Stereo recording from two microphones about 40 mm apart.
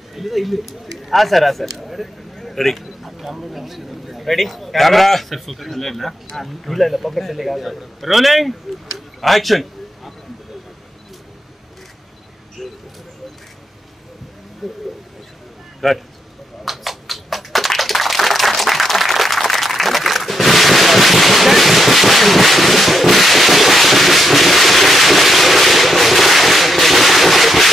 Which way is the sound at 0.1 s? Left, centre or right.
Centre.